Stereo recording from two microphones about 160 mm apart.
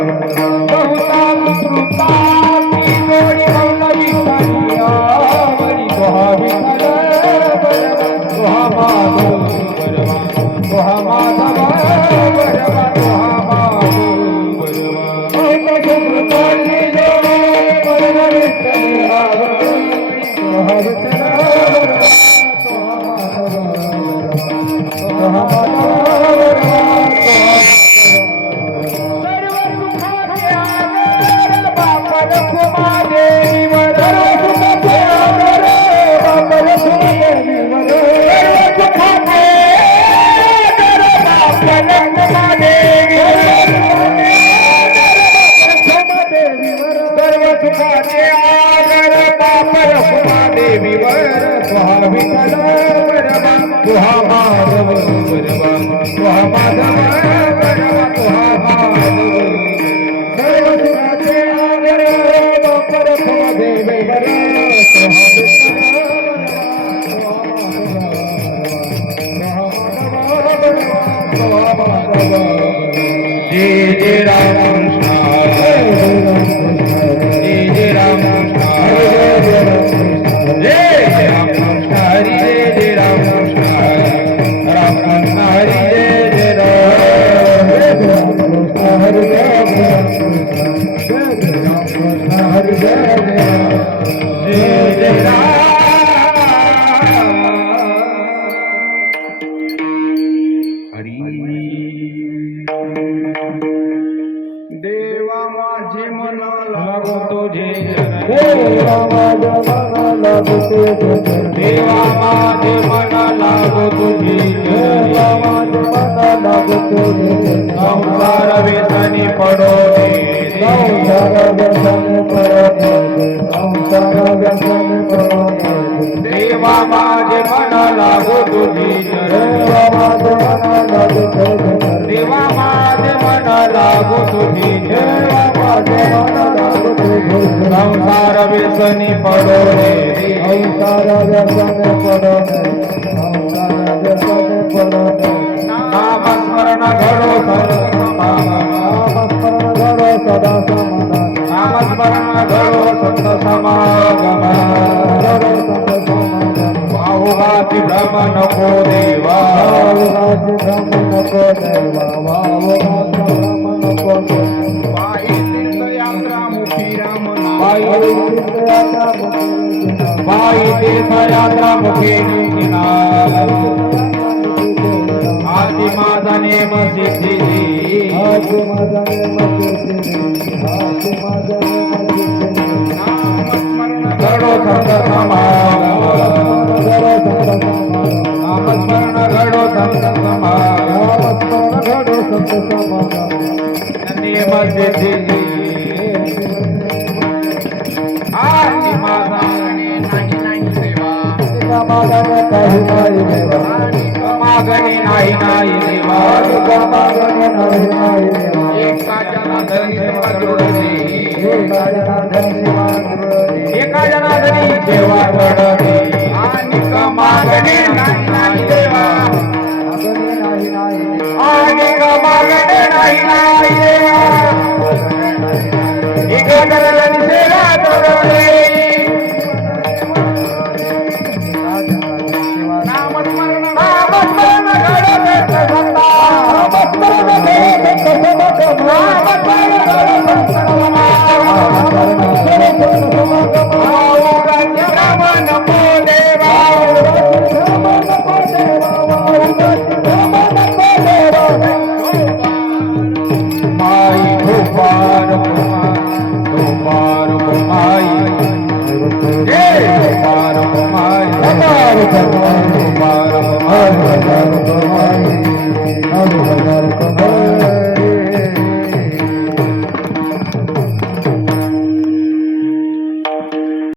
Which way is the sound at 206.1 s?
25° left (ahead or behind).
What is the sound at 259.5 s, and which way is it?
Music, 25° left (ahead or behind).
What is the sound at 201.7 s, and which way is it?
Music, 25° left (ahead or behind).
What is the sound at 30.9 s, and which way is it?
Music, 30° left (ahead or behind).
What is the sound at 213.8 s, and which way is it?
Music, 20° left (ahead or behind).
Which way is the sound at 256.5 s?
25° left (ahead or behind).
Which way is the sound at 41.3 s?
50° left (ahead or behind).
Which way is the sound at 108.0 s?
30° left (ahead or behind).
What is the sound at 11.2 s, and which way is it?
Music, 35° left (ahead or behind).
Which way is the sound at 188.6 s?
30° left (ahead or behind).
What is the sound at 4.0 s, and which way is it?
Music, 35° left (ahead or behind).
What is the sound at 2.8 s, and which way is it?
Music, 25° left (ahead or behind).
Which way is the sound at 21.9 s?
25° left (ahead or behind).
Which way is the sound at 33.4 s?
25° left (ahead or behind).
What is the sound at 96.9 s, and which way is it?
Music, 75° left (ahead or behind).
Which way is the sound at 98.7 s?
70° left (ahead or behind).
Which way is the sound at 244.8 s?
30° left (ahead or behind).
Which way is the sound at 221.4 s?
20° left (ahead or behind).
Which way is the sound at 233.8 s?
25° left (ahead or behind).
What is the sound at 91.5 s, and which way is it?
Music, 65° left (ahead or behind).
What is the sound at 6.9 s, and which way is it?
Music, 30° left (ahead or behind).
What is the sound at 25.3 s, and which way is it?
Music, 30° left (ahead or behind).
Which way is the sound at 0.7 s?
30° left (ahead or behind).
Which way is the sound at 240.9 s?
25° left (ahead or behind).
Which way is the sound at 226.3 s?
20° left (ahead or behind).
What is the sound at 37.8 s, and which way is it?
Music, 60° left (ahead or behind).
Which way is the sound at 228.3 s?
20° left (ahead or behind).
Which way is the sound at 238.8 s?
25° left (ahead or behind).